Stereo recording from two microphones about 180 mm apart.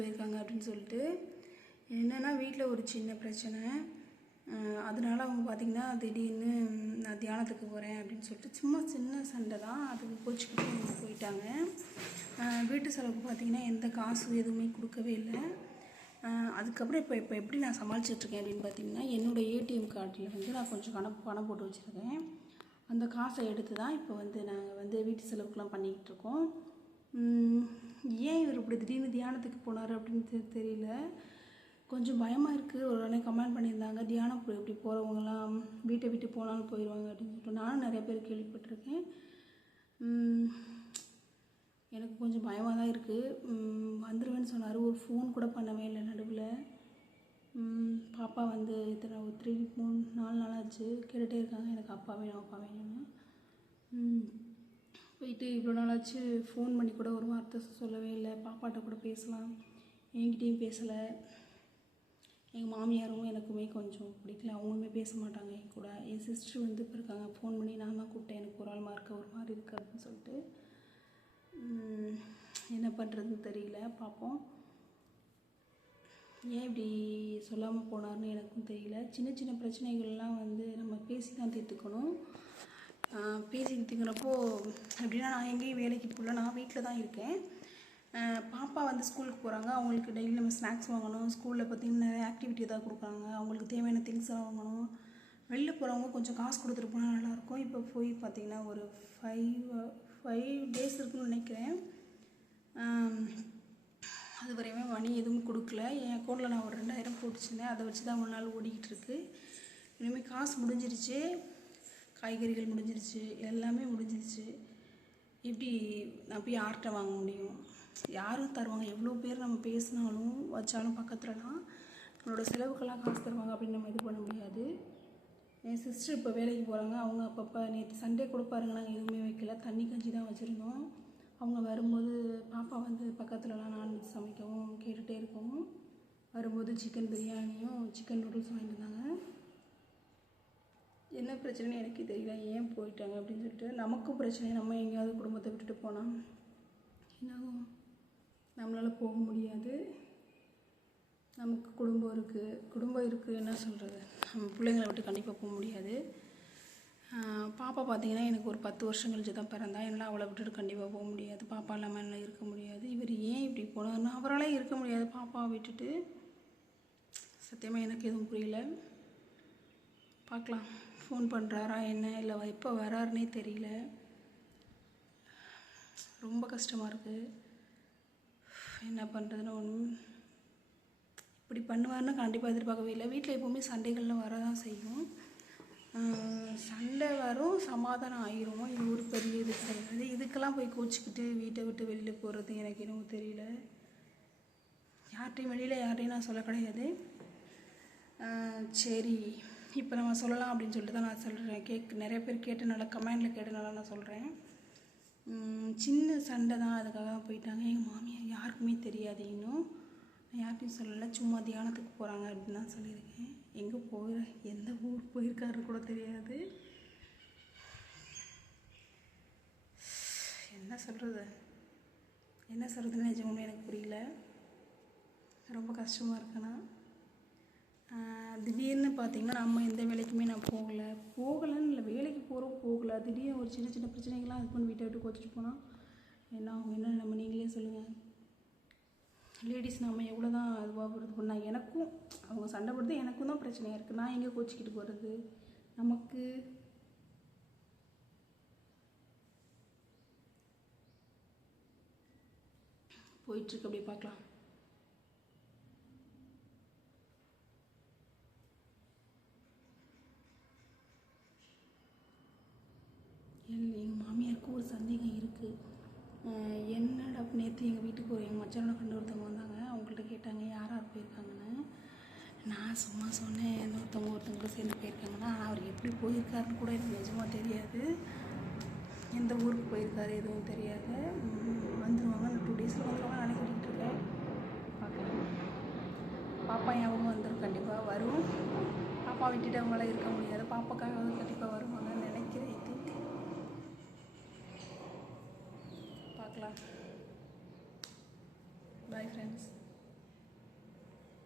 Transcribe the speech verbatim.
இருக்காங்க அப்படின்னு சொல்லிட்டு. என்னென்னா வீட்டில் ஒரு சின்ன பிரச்சனை, அதனால அவங்க பார்த்திங்கன்னா திடீர்னு நான் தியானத்துக்கு போகிறேன் அப்படின்னு சொல்லிட்டு சும்மா சின்ன சண்டை தான், அதுக்கு கோச்சிக்கிட்டு அவங்க போயிட்டாங்க. வீட்டு செலவுக்கு பார்த்திங்கன்னா எந்த காசு எதுவுமே கொடுக்கவே இல்லை. அதுக்கப்புறம் இப்போ இப்போ எப்படி நான் சமாளிச்சிட்ருக்கேன் அப்படின்னு பார்த்திங்கன்னா, என்னோடய ஏடிஎம் கார்டில் வந்து நான் கொஞ்சம் பணம் பணம் போட்டு வச்சுருக்கேன். அந்த காசை எடுத்து தான் இப்போ வந்து நாங்கள் வந்து வீட்டு செலவுக்குலாம் பண்ணிக்கிட்டு இருக்கோம். ஏன் இவர் இப்படி திடீர்னு தியானத்துக்கு போனார் அப்படின்னு தெரியல, கொஞ்சம் பயமாக இருக்குது. ஒரு உடனே கமெண்ட் பண்ணியிருந்தாங்க, தியானம் இப்படி போகிறவங்களாம் வீட்டை விட்டு போனாலும் போயிடுவாங்க அப்படின்னு சொல்லிட்டு. நானும் நிறைய பேர் கேள்விப்பட்டிருக்கேன். எனக்கு கொஞ்சம் பயமாக தான் இருக்குது. வந்துடுவேன்னு சொன்னார், ஒரு ஃபோன் கூட பண்ணவே இல்லை நடுவில். பாப்பா வந்து இத்தனை ஒரு த்ரீ மூணு நாலு நாளாச்சு கேட்டுகிட்டே இருக்காங்க, எனக்கு அப்பா வேணும் அப்பா வேணும்னு. போயிட்டு இவ்வளோ நாளாச்சு ஃபோன் பண்ணி கூட ஒரு வார்த்தை சொல்லவே இல்லை. பாப்பாட்ட கூட பேசலாம், என்கிட்டையும் பேசலை. எங்கள் மாமியாரும் எனக்குமே கொஞ்சம் பிடிக்கல, அவங்களுமே பேச மாட்டாங்க என் கூட. என் சிஸ்டர் வந்து இப்போ இருக்காங்க, ஃபோன் பண்ணி நான் தான் கூப்பிட்டேன், எனக்கு ஒரு ஆள் மார்க்க ஒரு மாதிரி இருக்குது அப்படின்னு சொல்லிட்டு. என்ன பண்ணுறதுன்னு தெரியல, பார்ப்போம். ஏன் இப்படி சொல்லாமல் போனார்னு எனக்கும் தெரியல. சின்ன சின்ன பிரச்சனைகள்லாம் வந்து நம்ம பேசி தான் தீர்த்துக்கணும். பேசி தீர்த்துக்கிறப்போ எப்படின்னா, நான் எங்கேயும் வேலைக்கு போகல, நான் வீட்டில் தான் இருக்கேன். பாப்பா வந்து ஸ்கூலுக்கு போகிறாங்க, அவங்களுக்கு டெய்லி நம்ம ஸ்நாக்ஸ் வாங்கணும். ஸ்கூலில் பார்த்திங்கன்னா நிறைய ஆக்டிவிட்டி தான் கொடுக்குறாங்க, அவங்களுக்கு தேவையான திங்ஸ்லாம் வாங்கணும். வெளில போகிறவங்க கொஞ்சம் காசு கொடுத்துட்டு போனால் நல்லாயிருக்கும். இப்போ போய் பார்த்திங்கன்னா ஒரு ஃபைவ் ஃபைவ் டேஸ் இருக்குன்னு நினைக்கிறேன். அது வரையுமே மணி எதுவும் கொடுக்கல. என் அக்கௌண்ட்டில் நான் ஒரு ரெண்டாயிரம் போட்டுச்சிருந்தேன், அதை வச்சு தான் ஒரு நாள் ஓடிக்கிட்டு இருக்கு. இனிமேல் காசு முடிஞ்சிருச்சு, காய்கறிகள் முடிஞ்சிருச்சு, எல்லாமே முடிஞ்சிருச்சு. எப்படி நான் போய் யார்கிட்ட வாங்க முடியும்? யாரும் தருவாங்க? எவ்வளோ பேர் நம்ம பேசினாலும் வச்சாலும் பக்கத்துலலாம் நம்மளோட செலவுக்கெல்லாம் காசு தருவாங்க அப்படின்னு நம்ம இது பண்ண முடியாது. என் சிஸ்டர் இப்போ வேலைக்கு போகிறாங்க, அவங்க அப்பப்போ நேற்று சண்டே கூட பாருங்க, நாங்கள் எதுவுமே வைக்கல, தண்ணி கஞ்சி தான் வச்சுருந்தோம். அவங்க வரும்போது பாப்பா வந்து பக்கத்துலலாம் நான்வெஜ் சமைக்கவும் கேட்டுகிட்டே இருக்கவும் வரும்போது சிக்கன் பிரியாணியும் சிக்கன் நூடுல்ஸும் வாங்கிட்டு இருந்தாங்க. என்ன பிரச்சனைன்னு எனக்கு தெரியல, ஏன் போயிட்டாங்க அப்படின்னு சொல்லிட்டு. நமக்கும் பிரச்சனை, நம்ம எங்கேயாவது குடும்பத்தை விட்டுட்டு போனால் என்னாகும், நம்மளால் போக முடியாது. நமக்கு குடும்பம் இருக்குது குடும்பம் இருக்குது என்ன சொல்கிறது, நம்ம பிள்ளைங்களை விட்டு கண்டிப்பாக போக முடியாது. பாப்பா பார்த்திங்கன்னா எனக்கு ஒரு பத்து வருஷம் கழிச்சு தான் பிறந்தா. என்னால் அவளை விட்டுட்டு கண்டிப்பாக போக முடியாது. பாப்பா இல்லாமல் என்னால் இருக்க முடியாது. இவர் ஏன் இப்படி போனார்னா அவரால் இருக்க முடியாது பாப்பாவை விட்டுட்டு. சத்தியமாக எனக்கு எதுவும் புரியல. பார்க்கலாம் ஃபோன் பண்ணுறாரா என்ன, இல்லை எப்போ வராருன்னே தெரியல. ரொம்ப கஷ்டமாக இருக்குது. என்ன பண்ணுறதுன்னு ஒன்றும் இப்படி பண்ணுவார்னு கண்டிப்பாக எதிர்பார்க்கவே இல்லை. வீட்டில் எப்போவுமே சண்டைகள்லாம் வர தான் செய்யும். சண்டை வரும், சமாதானம் ஆகிரும். இது ஒரு பெரிய இது கிடையாது. இதுக்கெல்லாம் போய் கோச்சிக்கிட்டு வீட்டை விட்டு வெளியில் போகிறது எனக்கு இன்னும் தெரியல. யார்கிட்டையும் வெளியில் யார்ட்டையும் நான் சொல்ல கிடையாது. சரி இப்போ நம்ம சொல்லலாம் அப்படின்னு சொல்லிட்டு தான் நான் சொல்கிறேன். கேக் நிறைய பேர் கேட்டனால, கமெண்டில் கேட்டனால நான் சொல்கிறேன். சின்ன சண்டை தான், அதுக்காக தான் போயிட்டாங்க. எங்கள் மாமியார் யாருக்குமே தெரியாது, இன்னும் யார்கிட்டையும் சொல்லலை. சும்மா தியானத்துக்கு போகிறாங்க அப்படின்னு தான் சொல்லியிருக்கேன். எங்கே போகிற எந்த ஊர் போயிருக்காரு கூட தெரியாது. என்ன சொல்கிறது என்ன சொல்கிறதுன்னு நிஜமே எனக்கு புரியல. ரொம்ப கஷ்டமாக இருக்குண்ணா. திடீர்னு பார்த்திங்கன்னா நம்ம எந்த வேலைக்குமே நான் போகலை போகலைன்னு இல்லை வேலைக்கு போகிறோம் போகலை. திடீர்னு ஒரு சின்ன சின்ன பிரச்சனைகள்லாம் ஹஸ்பண்ட் வீட்டை விட்டு கோச்சிட்டு போனால் என்ன ஆகும், என்ன நம்ம நீங்களே சொல்லுங்கள். லேடிஸ் நம்ம எவ்வளோ தான் அதுவாக போகிறது பண்ணால் எனக்கும் அவங்க சண்டை போடுறது எனக்கும் தான் பிரச்சனையாக இருக்குது. நான் எங்கே கோச்சிக்கிட்டு போகிறது, நமக்கு போயிட்டுருக்கு. அப்படியே பார்க்கலாம். எங்கள் மாமியாருக்கு ஒரு சந்தேகம் இருக்குது. என்னடா நேற்று எங்கள் வீட்டுக்கு ஒரு எங்கள் மச்சானோட ஃப்ரெண்டு ஒருத்தவங்க வந்தாங்க. அவங்கள்ட்ட கேட்டாங்க யார் யார் போயிருக்காங்கன்னு. நான் சும்மா சொன்னேன் எந்த ஒருத்தவங்க ஒருத்தவங்க சேர்ந்து போயிருக்காங்கன்னா. அவர் எப்படி போயிருக்காருன்னு கூட எனக்கு நிஜமாக தெரியாது. எந்த ஊருக்கு போயிருக்காரு எதுவும் தெரியாது. வந்துடுவாங்க, நான் டூ டேஸில் வந்துடுவாங்க நானே சொல்லிகிட்டு இருக்கேன். பார்க்கலாம். பாப்பா ஞாபகம் வந்துடும், கண்டிப்பாக வரும். பாப்பா விட்டுட்டு அவங்களால இருக்க முடியாது. பாப்பாக்காக வந்து கண்டிப்பாக வருவாங்கன்னு நினைக்கிறேன். ஐ திங்க் பார்க்கலாம். Bye friends.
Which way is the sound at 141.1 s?
5° left (ahead or behind).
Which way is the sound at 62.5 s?
Centre (ahead or behind).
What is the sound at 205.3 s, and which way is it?
A woman's voice, 5° left (ahead or behind).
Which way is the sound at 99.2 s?
Centre (ahead or behind).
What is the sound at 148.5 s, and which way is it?
A woman's voice, 5° left (ahead or behind).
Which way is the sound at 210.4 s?
5° left (ahead or behind).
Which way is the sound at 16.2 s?
10° left (ahead or behind).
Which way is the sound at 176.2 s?
5° left (ahead or behind).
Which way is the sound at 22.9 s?
Centre (ahead or behind).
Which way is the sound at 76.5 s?
Centre (ahead or behind).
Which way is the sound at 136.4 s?
5° left (ahead or behind).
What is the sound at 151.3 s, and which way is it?
A woman's voice, 5° left (ahead or behind).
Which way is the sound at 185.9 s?
5° left (ahead or behind).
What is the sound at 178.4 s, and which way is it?
Speech, 5° left (ahead or behind).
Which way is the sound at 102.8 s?
5° left (ahead or behind).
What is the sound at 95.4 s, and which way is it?
A man's voice, 5° left (ahead or behind).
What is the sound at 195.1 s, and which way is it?
A woman's voice, 5° left (ahead or behind).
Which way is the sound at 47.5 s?
Centre (ahead or behind).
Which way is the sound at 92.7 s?
5° left (ahead or behind).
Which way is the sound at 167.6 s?
5° left (ahead or behind).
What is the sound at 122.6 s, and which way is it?
A woman's voice, 5° left (ahead or behind).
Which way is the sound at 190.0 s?
5° left (ahead or behind).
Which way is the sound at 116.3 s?
5° left (ahead or behind).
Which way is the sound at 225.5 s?
5° left (ahead or behind).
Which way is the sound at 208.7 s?
5° left (ahead or behind).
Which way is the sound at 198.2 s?
Centre (ahead or behind).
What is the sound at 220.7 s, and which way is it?
A woman's voice, 10° left (ahead or behind).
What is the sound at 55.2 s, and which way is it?
Speech, 5° left (ahead or behind).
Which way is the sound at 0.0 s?
5° left (ahead or behind).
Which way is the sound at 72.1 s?
Centre (ahead or behind).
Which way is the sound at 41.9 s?
Centre (ahead or behind).